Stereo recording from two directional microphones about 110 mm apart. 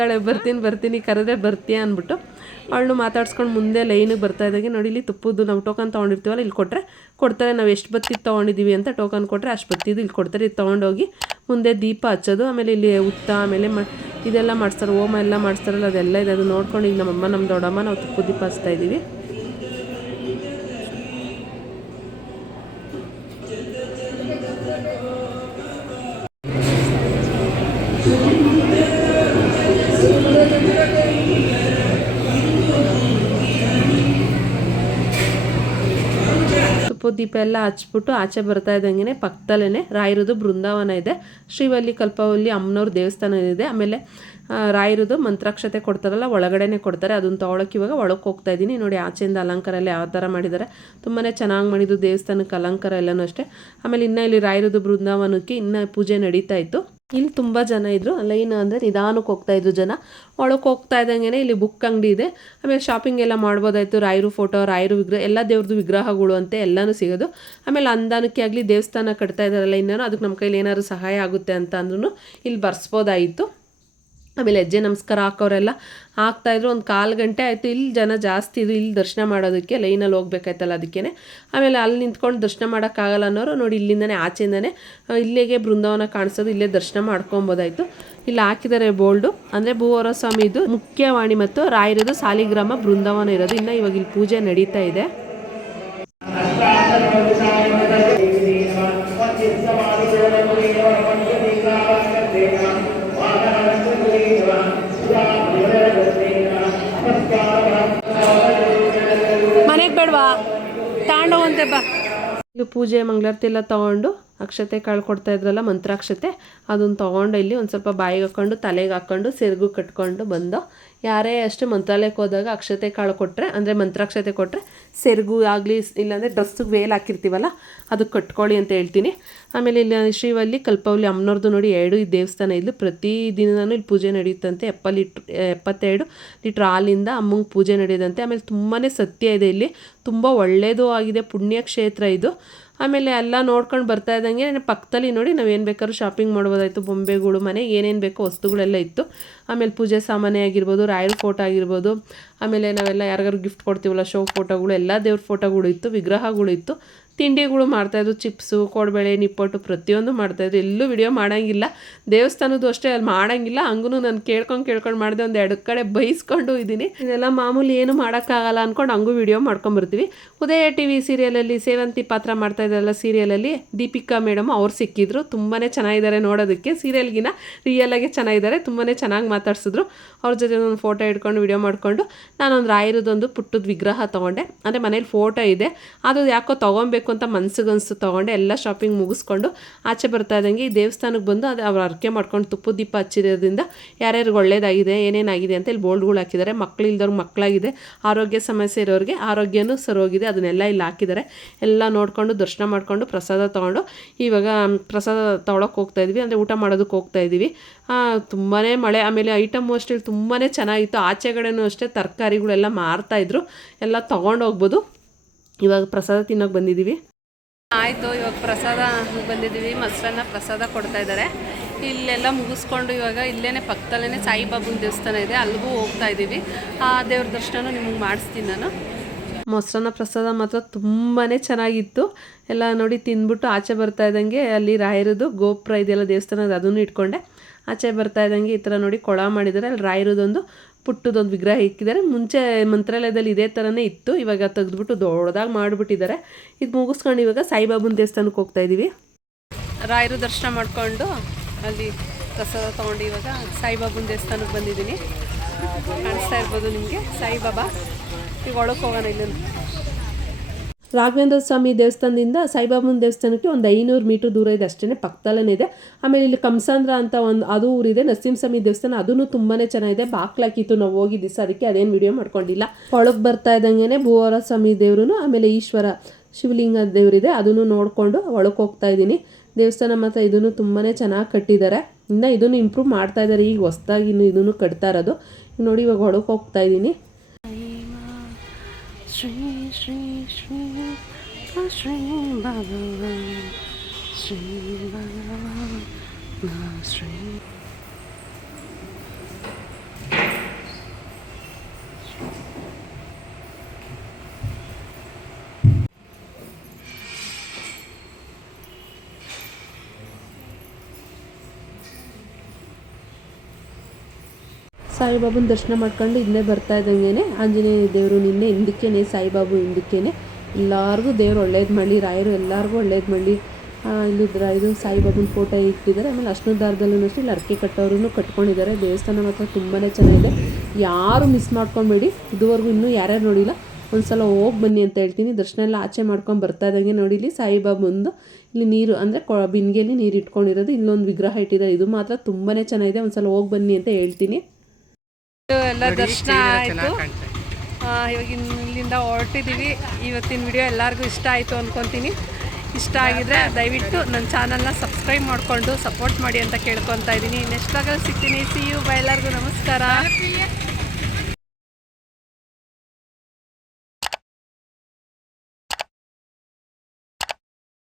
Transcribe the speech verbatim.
ನಾಳೆ ಬರ್ತೀನಿ ಬರ್ತೀನಿ ಕರೆದ್ರೆ ಬರ್ತೀಯ ಅಂದ್ಬಿಟ್ಟು ಅವಳು ಮಾತಾಡ್ಸ್ಕೊಂಡು ಮುಂದೆ ಲೈನಿಗೆ ಬರ್ತಾ ಇದ್ದಾಗೆ ನೋಡಿ ಇಲ್ಲಿ ತುಪ್ಪದ್ದು ನಾವು ಟೋಕನ್ ತೊಗೊಂಡಿರ್ತೀವಲ್ಲ ಇಲ್ಲಿ ಕೊಟ್ಟರೆ ಕೊಡ್ತಾರೆ. ನಾವು ಎಷ್ಟು ಬತ್ತಿದ್ದು ತೊಗೊಂಡಿದ್ದೀವಿ ಅಂತ ಟೋಕನ್ ಕೊಟ್ಟರೆ ಅಷ್ಟು ಬತ್ತಿದ್ದು ಇಲ್ಲಿ ಕೊಡ್ತಾರೆ. ಇದು ತೊಗೊಂಡೋಗಿ ಮುಂದೆ ದೀಪ ಹಚ್ಚೋದು, ಆಮೇಲೆ ಇಲ್ಲಿ ಉತ್ತ ಆಮೇಲೆ ಮ ಇದೆಲ್ಲ ಮಾಡಿಸ್ತಾರೆ, ಹೋಮ ಎಲ್ಲ ಮಾಡಿಸ್ತಾರಲ್ಲ ಅದೆಲ್ಲ ಇದೆ. ಅದು ನೋಡ್ಕೊಂಡು ಈಗ ನಮ್ಮಮ್ಮ ನಮ್ಮ ದೊಡ್ಡಮ್ಮ ನಾವು ತುಪ್ಪದ ದೀಪ ಹಚ್ತಾ ಇದ್ದೀವಿ. ತುಪ್ಪದ ದೀಪ ಎಲ್ಲ ಹಚ್ಬಿಟ್ಟು ಆಚೆ ಬರ್ತಾ ಇದ್ದಂಗೆ ಪಕ್ಕದಲ್ಲೇ ರಾಯರದು ಬೃಂದಾವನ ಇದೆ, ಶ್ರೀವಲ್ಲಿ ಕಲ್ಪವಲ್ಲಿ ಅಮ್ಮನವ್ರ ದೇವಸ್ಥಾನ ಇದೆ. ಆಮೇಲೆ ರಾಯರದು ಮಂತ್ರಾಕ್ಷತೆ ಕೊಡ್ತಾರಲ್ಲ ಒಳಗಡೆನೆ ಕೊಡ್ತಾರೆ, ಅದನ್ನು ತೊಗೊಳಕ್ಕೆ ಇವಾಗ ಒಳಗೆ ಹೋಗ್ತಾ ಇದ್ದೀನಿ. ನೋಡಿ ಆಚೆಯಿಂದ ಅಲಂಕಾರ ಎಲ್ಲ ಯಾವ ಥರ ಮಾಡಿದ್ದಾರೆ, ತುಂಬಾ ಚೆನ್ನಾಗಿ ಮಾಡಿದ್ದು ದೇವಸ್ಥಾನಕ್ಕೆ ಅಲಂಕಾರ ಎಲ್ಲನೂ ಅಷ್ಟೇ. ಆಮೇಲೆ ಇನ್ನೂ ಇಲ್ಲಿ ರಾಯರದು ಬೃಂದಾವನಕ್ಕೆ ಇನ್ನೂ ಪೂಜೆ ನಡೀತಾ ಇತ್ತು. ಇಲ್ಲಿ ತುಂಬ ಜನ ಇದ್ದರು, ಲೈನ್ ಅಂದರೆ ನಿಧಾನಕ್ಕೆ ಹೋಗ್ತಾಯಿದ್ರು ಜನ. ಒಳಗೆ ಹೋಗ್ತಾ ಇದ್ದಂಗೆ ಇಲ್ಲಿ ಬುಕ್ ಅಂಗಡಿ ಇದೆ, ಆಮೇಲೆ ಶಾಪಿಂಗ್ ಎಲ್ಲ ಮಾಡ್ಬೋದಾಯಿತು. ರಾಯರು ಫೋಟೋ, ರಾಯರು ವಿಗ್ರಹ, ಎಲ್ಲ ದೇವ್ರದ್ದು ವಿಗ್ರಹಗಳು ಅಂತೆ ಎಲ್ಲನೂ ಸಿಗೋದು. ಆಮೇಲೆ ಅನುದಾನಕ್ಕೆ ಆಗಲಿ ದೇವಸ್ಥಾನ ಕಟ್ತಾ ಇದ್ದಾರಲ್ಲ ಇನ್ನೇನು, ಅದಕ್ಕೆ ನಮ್ಮ ಕೈಲಿ ಏನಾದ್ರು ಸಹಾಯ ಆಗುತ್ತೆ ಅಂತ ಅಂದ್ರೂ ಇಲ್ಲಿ ಬರ್ಸ್ಬೋದಾಯಿತು. ಆಮೇಲೆ ಹೆಜ್ಜೆ ನಮಸ್ಕಾರ ಹಾಕೋರೆಲ್ಲ ಹಾಕ್ತಾಯಿದ್ರು. ಒಂದು ಕಾಲು ಗಂಟೆ ಆಯಿತು. ಇಲ್ಲಿ ಜನ ಜಾಸ್ತಿ ಇದು ಇಲ್ಲಿ ದರ್ಶನ ಮಾಡೋದಕ್ಕೆ ಲೈನಲ್ಲಿ ಹೋಗ್ಬೇಕಾಯ್ತಲ್ಲ ಅದಕ್ಕೇ. ಆಮೇಲೆ ಅಲ್ಲಿ ನಿಂತ್ಕೊಂಡು ದರ್ಶನ ಮಾಡೋಕ್ಕಾಗಲ್ಲ ಅನ್ನೋರು ನೋಡಿ ಇಲ್ಲಿಂದನೇ ಆಚೆಯಿಂದನೇ ಇಲ್ಲಿಗೆ ಬೃಂದಾವನ ಕಾಣಿಸೋದು, ಇಲ್ಲೇ ದರ್ಶನ ಮಾಡ್ಕೊಬೋದಾಯಿತು. ಇಲ್ಲಿ ಹಾಕಿದ್ದಾರೆ ಬೋಲ್ಡು, ಅಂದರೆ ಭೂವರ ಸ್ವಾಮಿದು ಮುಖ್ಯವಾಣಿ ಮತ್ತು ರಾಯರದು ಸಾಲಿಗ್ರಾಮ ಬೃಂದಾವನ ಇರೋದು. ಇನ್ನು ಇವಾಗ ಇಲ್ಲಿ ಪೂಜೆ ನಡೀತಾ ಇದೆ. ಮನೆಗೆ ಬೇಡವಾ ತಾಂಡವಂತೆ ಬಾ. ಇಲ್ಲಿ ಪೂಜೆ ಮಂಗಳಾರತಿ ಎಲ್ಲ ತೊಗೊಂಡು ಅಕ್ಷತೆ ಕಾಳು ಕೊಡ್ತಾ ಇದ್ರಲ್ಲ ಮಂತ್ರಾಕ್ಷತೆ, ಅದನ್ನು ತೊಗೊಂಡು ಇಲ್ಲಿ ಒಂದು ಸ್ವಲ್ಪ ಬಾಯಿಗೆ ಹಾಕ್ಕೊಂಡು ತಲೆಗೆ ಹಾಕ್ಕೊಂಡು ಸೆರಗು ಕಟ್ಕೊಂಡು ಬಂದು, ಯಾರೇ ಅಷ್ಟು ಮಂತ್ರಾಲಯಕ್ಕೆ ಹೋದಾಗ ಅಕ್ಷತೆ ಕಾಳು ಕೊಟ್ಟರೆ ಅಂದರೆ ಮಂತ್ರಾಕ್ಷತೆ ಕೊಟ್ಟರೆ ಸೆರಗು ಆಗಲಿ ಇಲ್ಲಾಂದರೆ ಡ್ರೆಸ್ಸಿಗೆ ವೇಲ್ ಹಾಕಿರ್ತೀವಲ್ಲ ಅದು ಕಟ್ಕೊಳ್ಳಿ ಅಂತ ಹೇಳ್ತೀನಿ. ಆಮೇಲೆ ಇಲ್ಲಿ ಶ್ರೀವಲ್ಲಿ ಕಲ್ಪವಲ್ಲಿ ಅಮ್ಮನವ್ರದ್ದು ನೋಡಿ ಎರಡು ಈ ದೇವಸ್ಥಾನ ಇದ್ದು ಪ್ರತಿ ದಿನವೂ ಇಲ್ಲಿ ಪೂಜೆ ನಡೆಯುತ್ತಂತೆ. ಎಪ್ಪ ಲೀಟ್ರ್ ಎಪ್ಪತ್ತೆರಡು ಲೀಟ್ರ್ ಹಾಲಿಂದ ಅಮ್ಮಂಗೆ ಪೂಜೆ ನಡೆಯೋದಂತೆ. ಆಮೇಲೆ ತುಂಬಾ ಸತ್ಯ ಇದೆ ಇಲ್ಲಿ, ತುಂಬ ಒಳ್ಳೆಯದು ಆಗಿದೆ, ಪುಣ್ಯಕ್ಷೇತ್ರ ಇದು. ಆಮೇಲೆ ಎಲ್ಲ ನೋಡ್ಕೊಂಡು ಬರ್ತಾ ಇದ್ದಂಗೆ ಪಕ್ಕದಲ್ಲಿ ನೋಡಿ ನಾವು ಏನು ಬೇಕಾದ್ರೂ ಶಾಪಿಂಗ್ ಮಾಡ್ಬೋದಾಯಿತು. ಬೊಂಬೆಗಳು, ಮನೆಗೆ ಏನೇನು ಬೇಕೋ ವಸ್ತುಗಳೆಲ್ಲ ಇತ್ತು. ಆಮೇಲೆ ಪೂಜೆ ಸಾಮಾನ್ಯ ಆಗಿರ್ಬೋದು, ರಾಯರ ಫೋಟೋ ಆಗಿರ್ಬೋದು, ಆಮೇಲೆ ನಾವೆಲ್ಲ ಯಾರಿಗಾರು ಗಿಫ್ಟ್ ಕೊಡ್ತೀವಲ್ಲ ಶೋ ಫೋಟೋಗಳು, ಎಲ್ಲ ದೇವ್ರ ಫೋಟೋಗಳು ಇತ್ತು, ವಿಗ್ರಹಗಳು ಇತ್ತು. ತಿಂಡಿಗಳು ಮಾಡ್ತಾಯಿದ್ರು, ಚಿಪ್ಸು, ಕೋಡ್ಬೇಳೆ, ನಿಪ್ಪಟ್ಟು ಪ್ರತಿಯೊಂದು ಮಾಡ್ತಾಯಿದ್ರು. ಎಲ್ಲೂ ವಿಡಿಯೋ ಮಾಡೋಂಗಿಲ್ಲ, ದೇವಸ್ಥಾನದ್ದು ಅಷ್ಟೇ ಅಲ್ಲಿ ಮಾಡೋಂಗಿಲ್ಲ. ಹಂಗೂ ನಾನು ಕೇಳ್ಕೊಂಡು ಕೇಳ್ಕೊಂಡು ಮಾಡಿದೆ, ಒಂದು ಎರಡು ಕಡೆ ಬೈಸ್ಕೊಂಡು ಇದ್ದೀನಿ. ಇದೆಲ್ಲ ಮಾಮೂಲಿ ಏನು ಮಾಡೋಕ್ಕಾಗಲ್ಲ ಅಂದ್ಕೊಂಡು ಹಂಗೂ ವಿಡಿಯೋ ಮಾಡ್ಕೊಂಬರ್ತೀವಿ. ಉದಯ ಟಿ ವಿ ಸೀರಿಯಲಲ್ಲಿ ಸೇವಂತಿ ಪಾತ್ರ ಮಾಡ್ತಾಯಿದ್ದಾರಲ್ಲ ಸೀರಿಯಲಲ್ಲಿ ದೀಪಿಕಾ ಮೇಡಮ್ ಅವ್ರು ಸಿಕ್ಕಿದ್ರು. ತುಂಬಾ ಚೆನ್ನಾಗಿದ್ದಾರೆ ನೋಡೋದಕ್ಕೆ, ಸೀರಿಯಲ್ಗಿನ ರಿಯಲಾಗೆ ಚೆನ್ನಾಗಿದ್ದಾರೆ, ತುಂಬಾ ಚೆನ್ನಾಗಿ ಮಾತಾಡ್ಸಿದ್ರು. ಅವ್ರ ಜೊತೆ ಒಂದು ಫೋಟೋ ಇಟ್ಕೊಂಡು ವಿಡಿಯೋ ಮಾಡಿಕೊಂಡು ನಾನೊಂದು ರಾಯರದೊಂದು ಪುಟ್ಟದ ವಿಗ್ರಹ ತೊಗೊಂಡೆ. ಅಂದರೆ ಮನೇಲಿ ಫೋಟೋ ಇದೆ, ಅದು ಯಾಕೋ ತೊಗೊಬೇಕು ಅಂತ ಮನ್ಸಿಗನ್ಸು ತೊಗೊಂಡೆ. ಎಲ್ಲ ಶಾಪಿಂಗ್ ಮುಗಿಸ್ಕೊಂಡು ಆಚೆ ಬರ್ತಾ ಇದ್ದಂಗೆ ಈ ದೇವಸ್ಥಾನಕ್ಕೆ ಬಂದು ಅದು ಅವ್ರು ಅರ್ಕೆ ಮಾಡ್ಕೊಂಡು ತುಪ್ಪದ ದೀಪ ಹಚ್ಚಿರೋದ್ರಿಂದ ಯಾರ್ಯಾರಿಗೆ ಒಳ್ಳೇದಾಗಿದೆ ಏನೇನಾಗಿದೆ ಅಂತ ಇಲ್ಲಿ ಬೋರ್ಡ್ಗಳು ಹಾಕಿದ್ದಾರೆ. ಮಕ್ಕಳು ಇಲ್ದವ್ರಿಗೆ ಮಕ್ಕಳಾಗಿದೆ, ಆರೋಗ್ಯ ಸಮಸ್ಯೆ ಇರೋರಿಗೆ ಆರೋಗ್ಯನೂ ಸರೋಗಿದೆ, ಅದನ್ನೆಲ್ಲ ಇಲ್ಲಿ ಹಾಕಿದ್ದಾರೆ. ಎಲ್ಲ ನೋಡಿಕೊಂಡು ದರ್ಶನ ಮಾಡಿಕೊಂಡು ಪ್ರಸಾದ ತೊಗೊಂಡು ಇವಾಗ ಪ್ರಸಾದ ತೊಗೊಳಕ್ಕೆ ಹೋಗ್ತಾ ಇದ್ವಿ, ಅಂದರೆ ಊಟ ಮಾಡೋದಕ್ಕೆ ಹೋಗ್ತಾ ಇದ್ದೀವಿ. ತುಂಬಾ ಮಳೆ, ಆಮೇಲೆ ಐಟಮ್ ಅಷ್ಟೇ ತುಂಬಾ ಚೆನ್ನಾಗಿತ್ತು. ಆಚೆಗಡೆನೂ ಅಷ್ಟೇ ತರಕಾರಿಗಳೆಲ್ಲ ಮಾರ್ತಾಯಿದ್ರು, ಎಲ್ಲ ತೊಗೊಂಡೋಗ್ಬೋದು. ಇವಾಗ ಪ್ರಸಾದ ತಿನ್ನೋಕೆ ಬಂದಿದ್ದೀವಿ. ಆಯಿತು, ಇವಾಗ ಪ್ರಸಾದ ಬಂದಿದ್ದೀವಿ. ಮೊಸರನ್ನ ಪ್ರಸಾದ ಕೊಡ್ತಾಯಿದ್ದಾರೆ. ಇಲ್ಲೆಲ್ಲ ಮುಗಿಸ್ಕೊಂಡು ಇವಾಗ ಇಲ್ಲೇ ಪಕ್ಕದಲ್ಲೇ ಸಾಯಿಬಾಬನ ದೇವಸ್ಥಾನ ಇದೆ, ಅಲ್ಲಿಗೂ ಹೋಗ್ತಾ ಇದ್ದೀವಿ. ಆ ದೇವ್ರ ದರ್ಶನ ನಿಮಗೆ ಮಾಡಿಸ್ತೀನಿ ನಾನು. ಮೊಸರನ್ನ ಪ್ರಸಾದ ಮಾತ್ರ ತುಂಬಾ ಚೆನ್ನಾಗಿತ್ತು. ಎಲ್ಲ ನೋಡಿ ತಿಂದ್ಬಿಟ್ಟು ಆಚೆ ಬರ್ತಾ ಇದ್ದಂಗೆ ಅಲ್ಲಿ ರಾಯರದು ಗೋಪುರ ಇದೆಯಲ್ಲ ದೇವಸ್ಥಾನದ, ಅದನ್ನು ಇಟ್ಕೊಂಡೆ. ಆಚೆ ಬರ್ತಾ ಇದ್ದಂಗೆ ಈ ಥರ ನೋಡಿ ಕೊಳ ಮಾಡಿದ್ದಾರೆ. ಅಲ್ಲಿ ರಾಯರದೊಂದು ಪುಟ್ಟದೊಂದು ವಿಗ್ರಹ ಇಕ್ಕಿದ್ದಾರೆ. ಮುಂಚೆ ಮಂತ್ರಾಲಯದಲ್ಲಿ ಇದೇ ಥರನೇ ಇತ್ತು, ಇವಾಗ ತೆಗೆದುಬಿಟ್ಟು ದೊಡ್ಡದಾಗಿ ಮಾಡಿಬಿಟ್ಟಿದ್ದಾರೆ. ಇದು ಮುಗಿಸ್ಕೊಂಡು ಇವಾಗ ಸಾಯಿಬಾಬನ ದೇವಸ್ಥಾನಕ್ಕೆ ಹೋಗ್ತಾ ಇದ್ದೀವಿ. ರಾಯರು ದರ್ಶನ ಮಾಡಿಕೊಂಡು ಅಲ್ಲಿ ಪ್ರಸಾದ ತೊಗೊಂಡು ಇವಾಗ ಸಾಯಿಬಾಬನ ದೇವಸ್ಥಾನಕ್ಕೆ ಬಂದಿದ್ದೀನಿ. ಕಾಣಿಸ್ತಾ ಇರ್ಬೋದು ನಿಮಗೆ ಸಾಯಿಬಾಬಾ. ಈಗ ಒಳಗೆ ಹೋಗೋಣ. ಇಲ್ಲ ರಾಘವೇಂದ್ರ ಸ್ವಾಮಿ ದೇವಸ್ಥಾನದಿಂದ ಸಾಯಿಬಾಬನ ದೇವಸ್ಥಾನಕ್ಕೆ ಒಂದು ಐನೂರು ಮೀಟ್ರ್ ದೂರ ಇದೆ, ಅಷ್ಟೇ ಪಕ್ಕದಲ್ಲೇ ಇದೆ. ಆಮೇಲೆ ಇಲ್ಲಿ ಕಂಸಾಂದ್ರ ಅಂತ ಒಂದು ಅದು ಊರಿದೆ, ನರಸಿಂಹಸ್ವಾಮಿ ದೇವಸ್ಥಾನ, ಅದೂ ತುಂಬಾ ಚೆನ್ನಾಗಿದೆ. ಬಾಕ್ಲಾಕಿತ್ತು ನಾವು ಹೋಗಿ ದಿವಸ, ಅದಕ್ಕೆ ಅದೇನು ವಿಡಿಯೋ ಮಾಡ್ಕೊಂಡಿಲ್ಲ. ಒಳಗೆ ಬರ್ತಾ ಇದ್ದಂಗೆ ಭೂವರ ಸ್ವಾಮಿ ದೇವರು, ಆಮೇಲೆ ಈಶ್ವರ ಶಿವಲಿಂಗ ದೇವರಿದೆ, ಅದನ್ನು ನೋಡಿಕೊಂಡು ಒಳಗೆ ಹೋಗ್ತಾ ಇದ್ದೀನಿ. ದೇವಸ್ಥಾನ ಮಾತ್ರ ಇದನ್ನು ತುಂಬಾ ಚೆನ್ನಾಗಿ ಕಟ್ಟಿದ್ದಾರೆ. ಇನ್ನು ಇದನ್ನು ಇಂಪ್ರೂವ್ ಮಾಡ್ತಾ ಇದ್ದಾರೆ, ಈಗ ಹೊಸದಾಗಿ ಇನ್ನು ಇದನ್ನು ಕಟ್ತಾ ಇರೋದು. ನೋಡಿ ಇವಾಗ ಒಳಗೆ ಹೋಗ್ತಾ ಇದ್ದೀನಿ. ಶ್ರೀ ಶ್ರೀ ಶ್ರೀ ಶ್ರೀ ಭಗವಾನ್ ಶ್ರೀ ಭಗವಾನ್ ಶ್ರೀ ಸಾಯಿಬಾಬನ ದರ್ಶನ ಮಾಡ್ಕೊಂಡು ಇಲ್ಲೇ ಬರ್ತಾ ಇದ್ದಂಗೆ ಆಂಜನೇಯ ದೇವರು ನಿನ್ನೆ ಹಿಂದಕ್ಕೇನೆ, ಸಾಯಿಬಾಬು ಹಿಂದಕ್ಕೇನೆ. ಎಲ್ಲರಿಗೂ ದೇವರು ಒಳ್ಳೇದು ಮಾಡಲಿ, ರಾಯರು ಎಲ್ಲರಿಗೂ ಒಳ್ಳೇದು ಮಾಡಲಿ. ಇಲ್ಲಿದ್ರ ಇದು ಸಾಯಿಬಾಬನ ಫೋಟೋ ಇಟ್ಟಿದ್ದಾರೆ. ಆಮೇಲೆ ಅಷ್ಟೊಂದು ದಾರದಲ್ಲೂ ಅಷ್ಟೇ ಇಲ್ಲಿ ಅರ್ಕೆ ಕಟ್ಟೋರು ಕಟ್ಕೊಂಡಿದ್ದಾರೆ. ದೇವಸ್ಥಾನ ಮಾತ್ರ ತುಂಬಾ ಚೆನ್ನಾಗಿದೆ, ಯಾರು ಮಿಸ್ ಮಾಡ್ಕೊಬೇಡಿ. ಇದುವರೆಗೂ ಇನ್ನೂ ಯಾರ್ಯಾರು ನೋಡಿಲ್ಲ ಒಂದು ಸಲ ಹೋಗಿ ಬನ್ನಿ ಅಂತ ಹೇಳ್ತೀನಿ. ದರ್ಶನ ಎಲ್ಲ ಆಚೆ ಮಾಡ್ಕೊಂಡು ಬರ್ತಾ ಇದ್ದಂಗೆ ನೋಡಿ ಇಲ್ಲಿ ಸಾಯಿಬಾಬಂದು ಇಲ್ಲಿ ನೀರು ಅಂದರೆ ಕೊ ಬಿಂದಿಗೆಯಲ್ಲಿ ನೀರು ಇಟ್ಕೊಂಡಿರೋದು, ಇಲ್ಲೊಂದು ವಿಗ್ರಹ ಇಟ್ಟಿದ್ದಾರೆ. ಇದು ಮಾತ್ರ ತುಂಬಾ ಚೆನ್ನಾಗಿದೆ, ಒಂದು ಸಲ ಹೋಗಿ ಬನ್ನಿ ಅಂತ ಹೇಳ್ತೀನಿ. ಎಲ್ಲ ದರ್ಶನ ಆಯಿತು. ಇವಾಗ ಇಲ್ಲಿಂದ ಹೊರಟಿದ್ದೀವಿ. ಇವತ್ತಿನ ವಿಡಿಯೋ ಎಲ್ಲರಿಗೂ ಇಷ್ಟ ಆಯಿತು ಅಂದ್ಕೊತೀನಿ. ಇಷ್ಟ ಆಗಿದ್ರೆ ದಯವಿಟ್ಟು ನನ್ನ ಚಾನಲ್ನ ಸಬ್ಸ್ಕ್ರೈಬ್ ಮಾಡಿಕೊಂಡು ಸಪೋರ್ಟ್ ಮಾಡಿ ಅಂತ ಕೇಳ್ಕೊತಾ ಇದ್ದೀನಿ. ನೆಕ್ಸ್ಟ್ ಬ್ಲಾಗಲ್ಲಿ ಸಿಗ್ತೀನಿ. C you. ಬೈ. ಎಲ್ಲರಿಗೂ ನಮಸ್ಕಾರ.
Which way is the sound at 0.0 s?
10° right (ahead or behind).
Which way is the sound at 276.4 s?
30° right (ahead or behind).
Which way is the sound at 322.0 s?
35° right (ahead or behind).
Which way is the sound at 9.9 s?
10° right (ahead or behind).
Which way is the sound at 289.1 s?
15° left (ahead or behind).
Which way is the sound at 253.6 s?
10° right (ahead or behind).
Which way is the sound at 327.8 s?
35° right (ahead or behind).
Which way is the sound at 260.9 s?
30° right (ahead or behind).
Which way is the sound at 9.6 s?
Centre (ahead or behind).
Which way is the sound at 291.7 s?
15° left (ahead or behind).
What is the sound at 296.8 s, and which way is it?
Music, 20° left (ahead or behind).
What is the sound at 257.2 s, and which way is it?
Speech, 20° right (ahead or behind).